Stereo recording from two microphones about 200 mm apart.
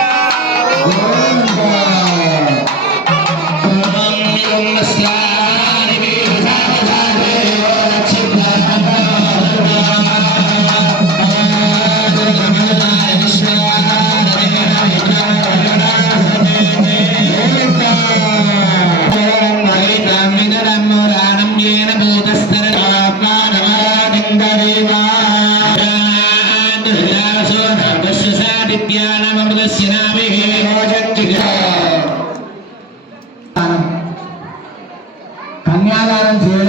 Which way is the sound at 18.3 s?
60° left (ahead or behind).